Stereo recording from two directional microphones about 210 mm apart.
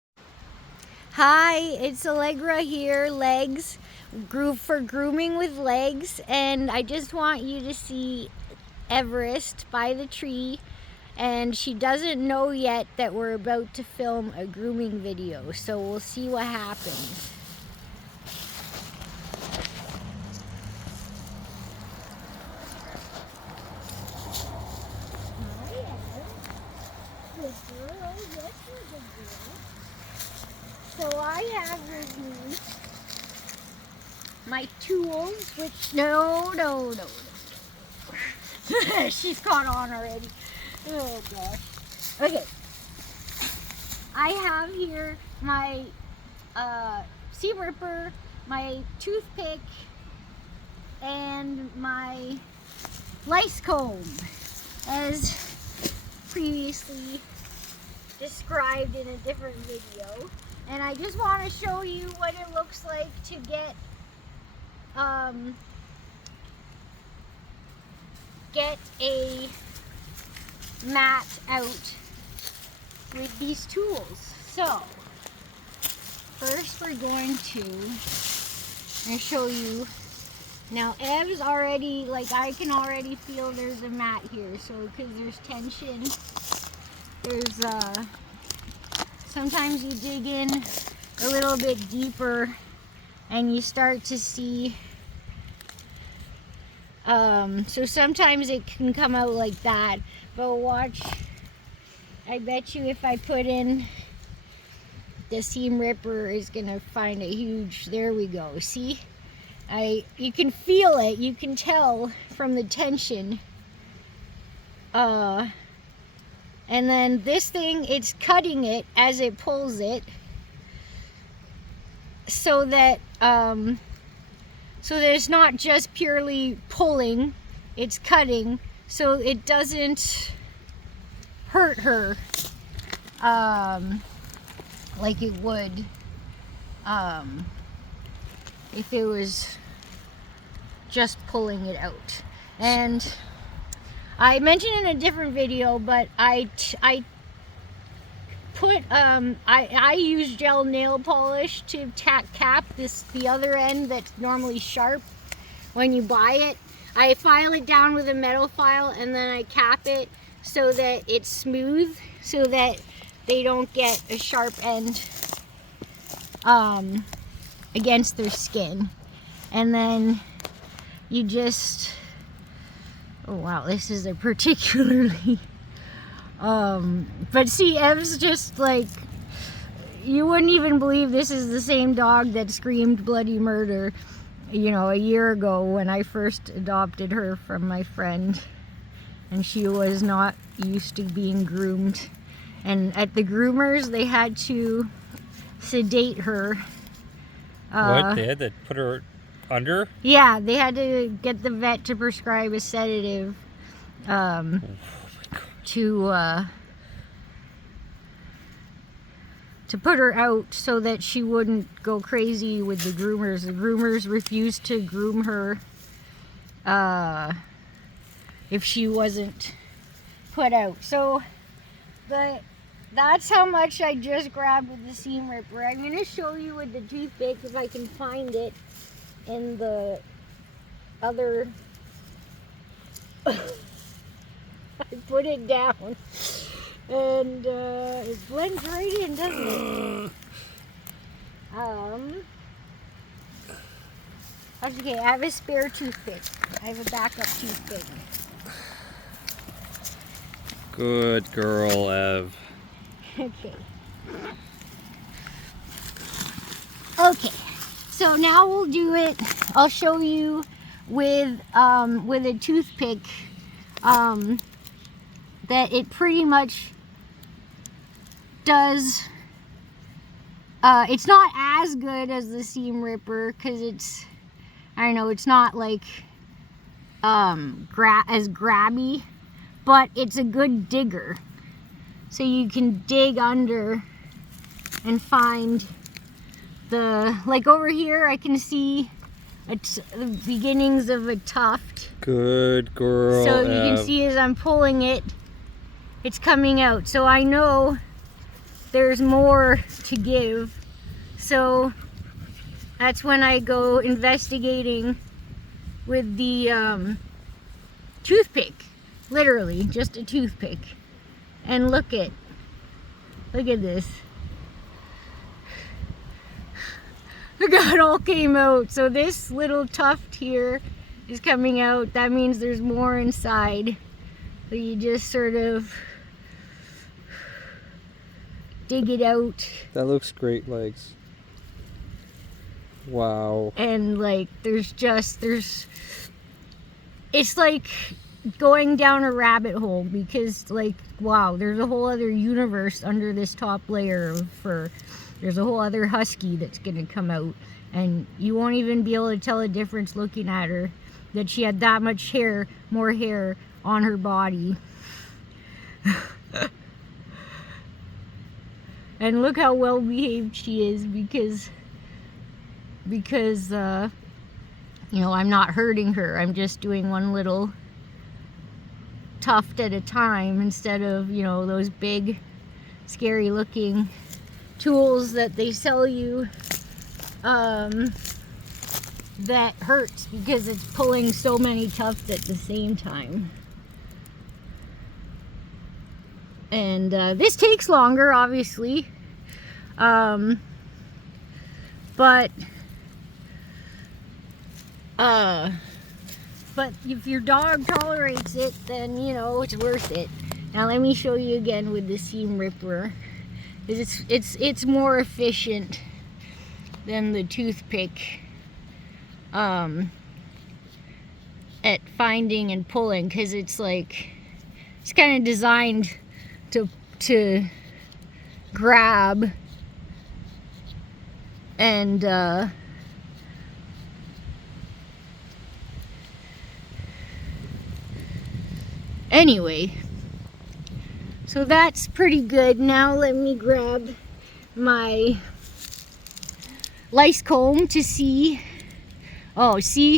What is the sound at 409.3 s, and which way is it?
A woman's voice, centre (ahead or behind).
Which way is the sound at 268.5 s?
20° right (ahead or behind).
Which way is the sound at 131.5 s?
25° right (ahead or behind).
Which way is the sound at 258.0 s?
25° right (ahead or behind).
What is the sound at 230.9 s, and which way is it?
Speech, 25° right (ahead or behind).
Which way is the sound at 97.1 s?
25° right (ahead or behind).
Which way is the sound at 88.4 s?
15° left (ahead or behind).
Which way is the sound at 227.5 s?
30° right (ahead or behind).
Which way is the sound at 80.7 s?
30° right (ahead or behind).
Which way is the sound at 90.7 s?
40° left (ahead or behind).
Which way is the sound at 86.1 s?
35° left (ahead or behind).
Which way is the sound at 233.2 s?
30° right (ahead or behind).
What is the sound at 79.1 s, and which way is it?
Speech, 25° right (ahead or behind).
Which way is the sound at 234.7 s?
30° right (ahead or behind).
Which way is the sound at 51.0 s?
15° right (ahead or behind).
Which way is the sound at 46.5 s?
15° right (ahead or behind).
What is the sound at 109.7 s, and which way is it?
Speech, 20° right (ahead or behind).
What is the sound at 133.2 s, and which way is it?
Speech, 15° right (ahead or behind).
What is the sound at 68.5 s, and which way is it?
Speech, 25° right (ahead or behind).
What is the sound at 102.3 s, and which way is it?
Speech, 35° right (ahead or behind).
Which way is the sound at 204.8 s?
30° right (ahead or behind).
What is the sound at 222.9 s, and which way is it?
Speech, 40° right (ahead or behind).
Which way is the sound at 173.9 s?
5° right (ahead or behind).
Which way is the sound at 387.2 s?
20° right (ahead or behind).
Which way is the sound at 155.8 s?
45° right (ahead or behind).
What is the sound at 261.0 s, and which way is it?
A woman's voice, centre (ahead or behind).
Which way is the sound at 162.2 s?
40° right (ahead or behind).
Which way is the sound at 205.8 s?
10° right (ahead or behind).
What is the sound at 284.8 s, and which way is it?
Speech, 10° left (ahead or behind).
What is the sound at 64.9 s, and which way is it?
Speech, 25° right (ahead or behind).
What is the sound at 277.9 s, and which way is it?
Speech, 10° right (ahead or behind).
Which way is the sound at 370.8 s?
Centre (ahead or behind).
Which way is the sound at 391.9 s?
10° right (ahead or behind).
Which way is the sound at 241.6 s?
20° right (ahead or behind).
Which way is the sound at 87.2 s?
25° left (ahead or behind).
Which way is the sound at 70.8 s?
15° right (ahead or behind).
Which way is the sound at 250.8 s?
20° right (ahead or behind).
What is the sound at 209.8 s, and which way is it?
Speech, 10° right (ahead or behind).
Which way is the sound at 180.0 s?
20° right (ahead or behind).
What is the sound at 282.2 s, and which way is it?
Speech, centre (ahead or behind).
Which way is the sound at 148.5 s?
25° right (ahead or behind).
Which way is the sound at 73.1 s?
50° left (ahead or behind).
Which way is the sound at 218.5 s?
20° right (ahead or behind).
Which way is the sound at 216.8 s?
15° right (ahead or behind).